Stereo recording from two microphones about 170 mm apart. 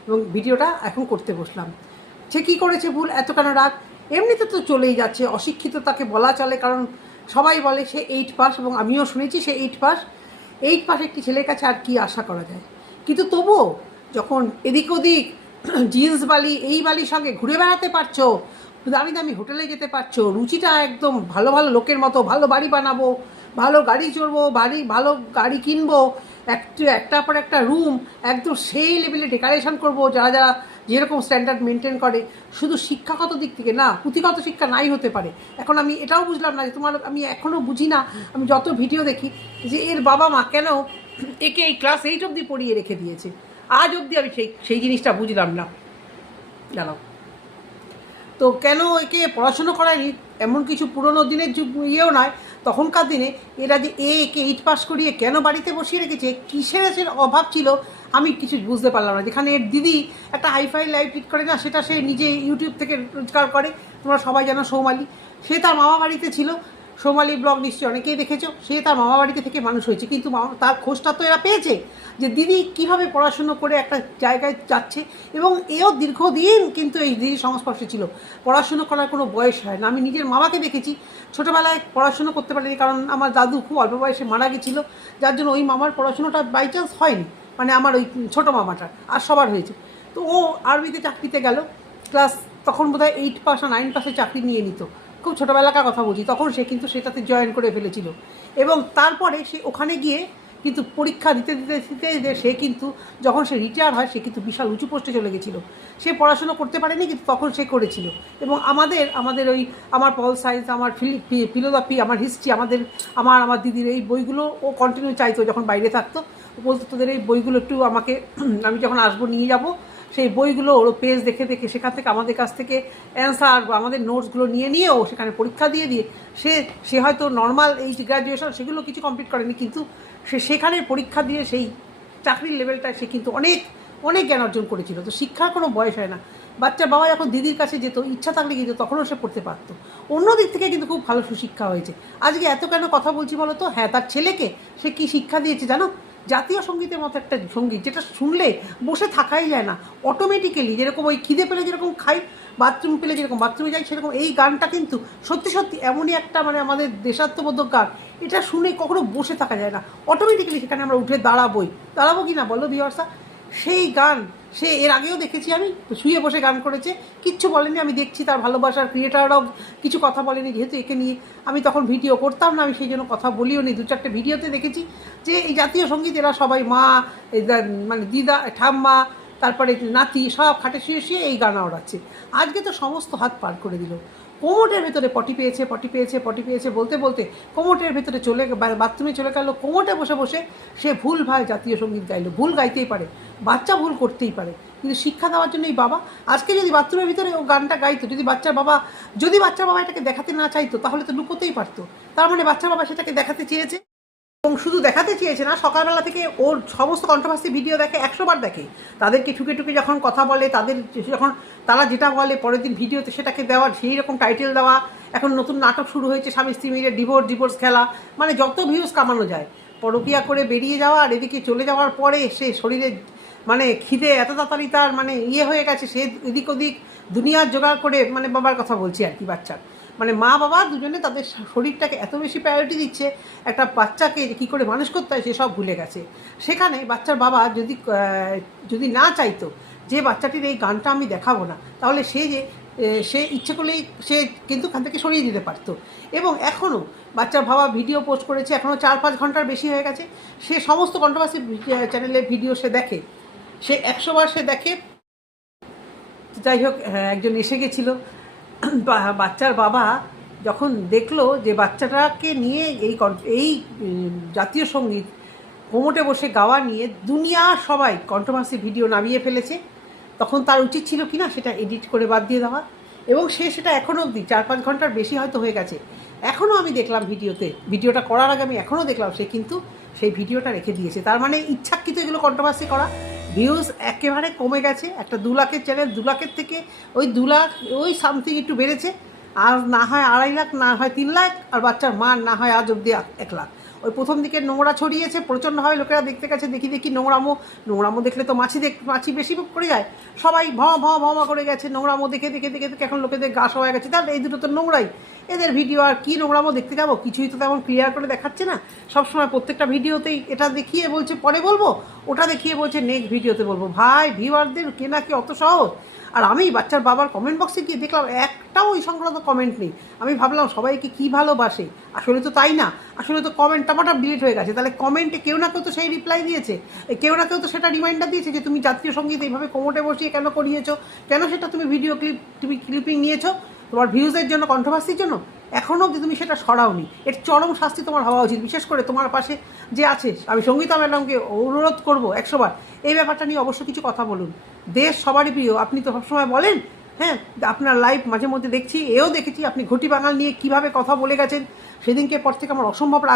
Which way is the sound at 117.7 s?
15° left (ahead or behind).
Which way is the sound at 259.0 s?
10° left (ahead or behind).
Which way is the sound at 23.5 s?
20° left (ahead or behind).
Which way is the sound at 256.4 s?
15° left (ahead or behind).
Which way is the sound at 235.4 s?
20° left (ahead or behind).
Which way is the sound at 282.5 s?
15° left (ahead or behind).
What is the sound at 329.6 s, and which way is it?
A woman's voice, 20° left (ahead or behind).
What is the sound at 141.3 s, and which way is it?
A woman's voice, 20° left (ahead or behind).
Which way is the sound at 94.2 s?
20° left (ahead or behind).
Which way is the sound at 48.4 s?
20° left (ahead or behind).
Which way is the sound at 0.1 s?
20° left (ahead or behind).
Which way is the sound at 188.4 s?
20° left (ahead or behind).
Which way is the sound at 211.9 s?
15° left (ahead or behind).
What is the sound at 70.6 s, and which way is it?
Speech, 25° left (ahead or behind).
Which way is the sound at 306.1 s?
20° left (ahead or behind).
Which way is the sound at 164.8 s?
20° left (ahead or behind).